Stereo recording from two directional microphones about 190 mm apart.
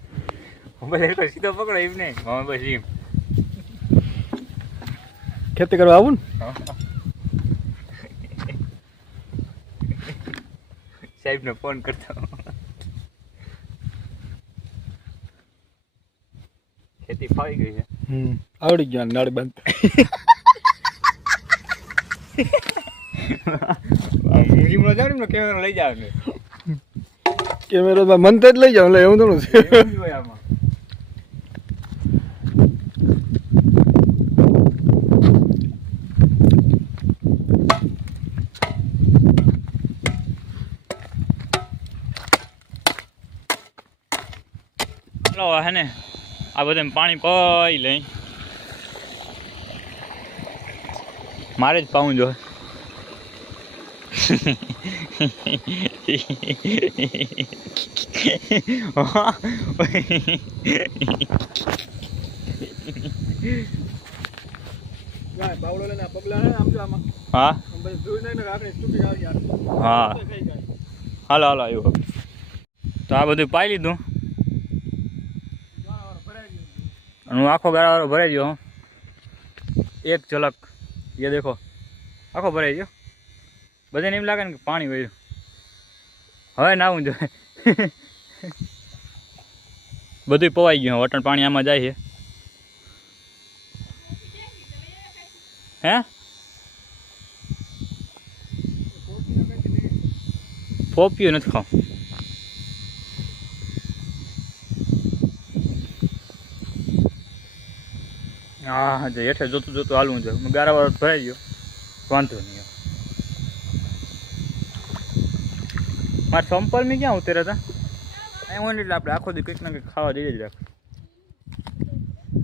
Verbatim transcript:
Mobile સીધો પકડો એમ નહીં. હા બસ એમ ખેતી કરવા આવું ને સાહેબ ને ફોન કરતો ખેતી ફાવી ગઈ છે. હમ આવડી ગયા નાળ બંધ મૂંગીમાં જાવ ને કેમેરા લઈ જાવ ને કેમેરા મન તો જ લઈ જાવ એટલે એવું થોડું છે આમાં. હે ને આ બધે પાણી પાઈ લઈ મારે જ પાવું જો હા હા હાલો હાલો આવ્યો તો આ બધું પાઈ લીધું. હું આખો ગાળા વાળો ભરાઈ ગયો. એક ઝલક ये देखो આખો ભરાઈ ગયો. બધાને એમ લાગે ને કે પાણી વહ્યું. હવે નાવું જોઈએ બધું પવાઈ ગયું. વટણ પાણી આમાં જાય છે. હે પોપિયું નથી ખાવ. હા જે હેઠે જોતું જોતું હાલવું છે. ગારા વાળો ભરાઈ ગયો વાંધો નહીં. મારે સંપલ મેં ક્યાં ઉતર્યા હતા? અહીં એટલે આપણે આખો દી કંઈક ને કંઈક ખાવા દઈ જ રાખ.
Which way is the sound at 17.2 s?
10° left (ahead or behind).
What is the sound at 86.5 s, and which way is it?
Speech, 10° left (ahead or behind).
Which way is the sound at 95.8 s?
10° left (ahead or behind).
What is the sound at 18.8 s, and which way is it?
Speech, 5° left (ahead or behind).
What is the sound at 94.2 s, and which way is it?
Sheep, 70° left (ahead or behind).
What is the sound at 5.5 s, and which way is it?
Speech, 5° left (ahead or behind).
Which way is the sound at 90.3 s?
Centre (ahead or behind).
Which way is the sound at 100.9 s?
5° left (ahead or behind).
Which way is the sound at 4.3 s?
5° right (ahead or behind).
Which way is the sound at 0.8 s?
15° left (ahead or behind).